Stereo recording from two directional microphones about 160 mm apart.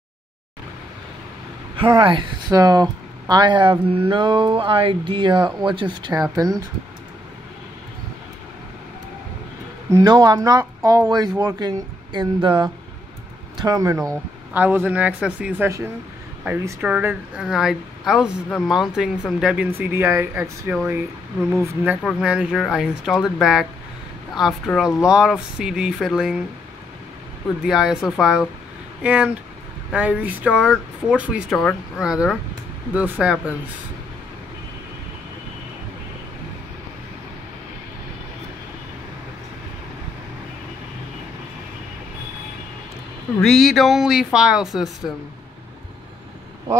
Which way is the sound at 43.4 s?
Centre (ahead or behind).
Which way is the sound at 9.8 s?
25° right (ahead or behind).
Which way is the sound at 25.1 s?
5° right (ahead or behind).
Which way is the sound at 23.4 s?
Centre (ahead or behind).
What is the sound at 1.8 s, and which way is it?
Speech, 35° right (ahead or behind).